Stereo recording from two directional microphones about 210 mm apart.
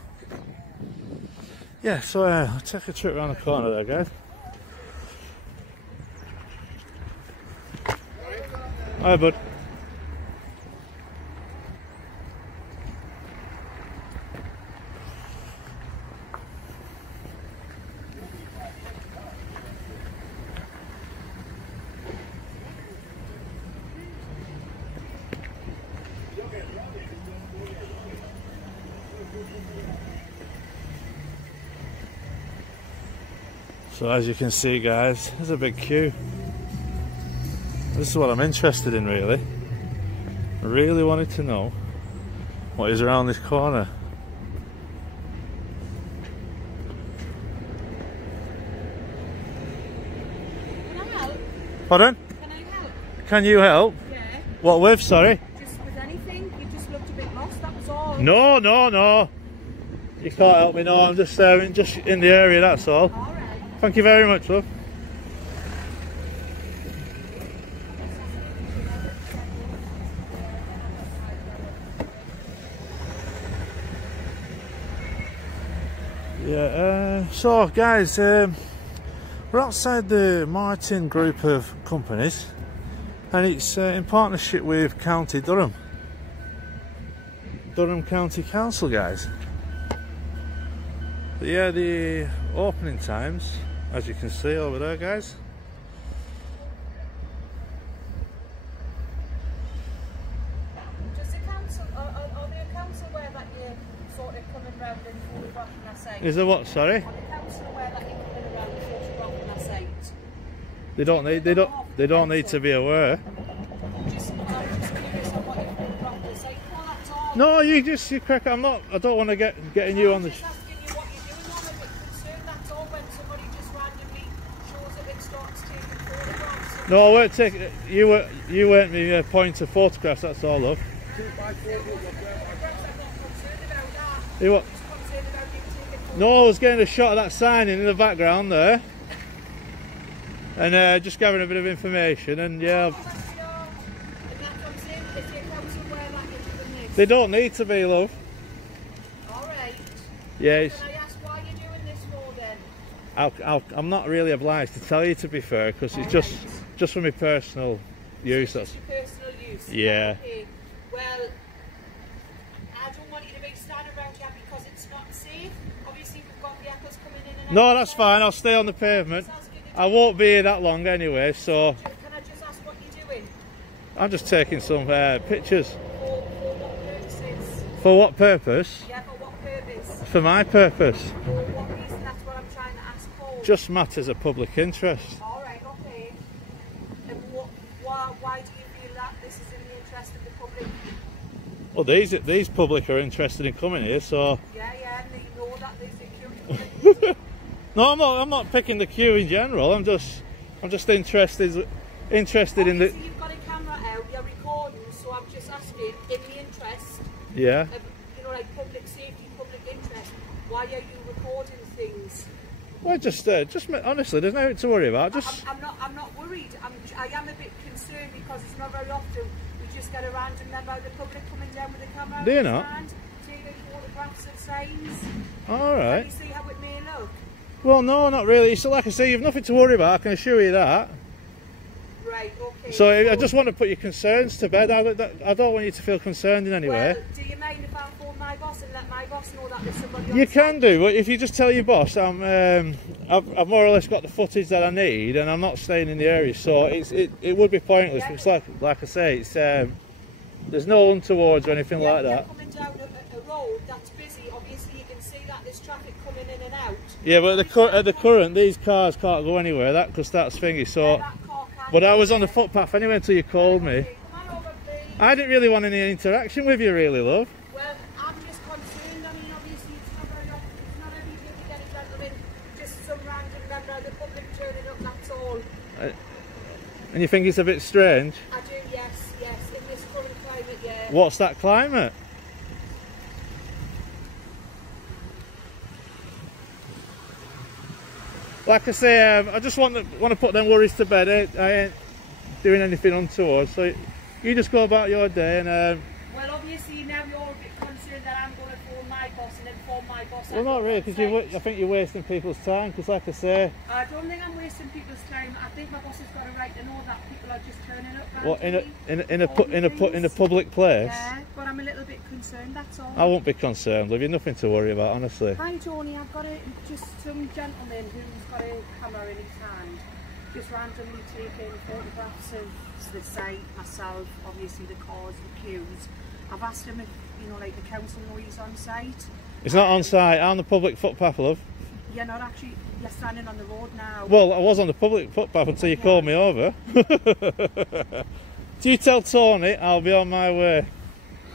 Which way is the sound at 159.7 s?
40° left (ahead or behind).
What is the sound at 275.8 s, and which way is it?
Speech, 55° left (ahead or behind).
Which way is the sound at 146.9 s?
40° left (ahead or behind).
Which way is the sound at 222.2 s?
45° left (ahead or behind).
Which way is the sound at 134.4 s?
45° left (ahead or behind).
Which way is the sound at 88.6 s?
15° left (ahead or behind).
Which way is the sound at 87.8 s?
35° left (ahead or behind).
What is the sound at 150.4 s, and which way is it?
Speech, 50° left (ahead or behind).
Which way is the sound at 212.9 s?
45° left (ahead or behind).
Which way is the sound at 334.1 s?
45° left (ahead or behind).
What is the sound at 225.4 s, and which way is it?
Speech, 45° left (ahead or behind).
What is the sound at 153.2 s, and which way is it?
Speech, 45° left (ahead or behind).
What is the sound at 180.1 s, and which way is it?
Speech, 50° left (ahead or behind).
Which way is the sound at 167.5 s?
35° left (ahead or behind).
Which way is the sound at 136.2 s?
40° left (ahead or behind).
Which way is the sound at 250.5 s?
50° left (ahead or behind).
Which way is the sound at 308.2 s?
35° left (ahead or behind).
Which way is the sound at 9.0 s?
40° left (ahead or behind).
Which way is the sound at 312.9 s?
40° left (ahead or behind).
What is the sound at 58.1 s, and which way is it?
Speech, 50° left (ahead or behind).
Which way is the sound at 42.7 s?
25° left (ahead or behind).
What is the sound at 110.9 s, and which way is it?
A man's voice, 50° left (ahead or behind).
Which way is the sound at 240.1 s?
40° left (ahead or behind).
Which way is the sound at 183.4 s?
45° left (ahead or behind).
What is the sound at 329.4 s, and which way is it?
Speech, 40° left (ahead or behind).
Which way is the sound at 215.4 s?
10° left (ahead or behind).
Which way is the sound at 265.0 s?
45° left (ahead or behind).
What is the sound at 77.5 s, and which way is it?
Speech, centre (ahead or behind).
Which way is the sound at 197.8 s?
30° left (ahead or behind).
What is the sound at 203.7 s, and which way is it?
Vehicle, 15° left (ahead or behind).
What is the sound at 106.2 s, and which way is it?
A man's voice, 45° left (ahead or behind).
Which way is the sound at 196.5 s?
35° left (ahead or behind).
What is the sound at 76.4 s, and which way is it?
Speech, 30° left (ahead or behind).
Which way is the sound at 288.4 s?
40° left (ahead or behind).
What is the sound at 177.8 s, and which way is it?
Speech, 50° left (ahead or behind).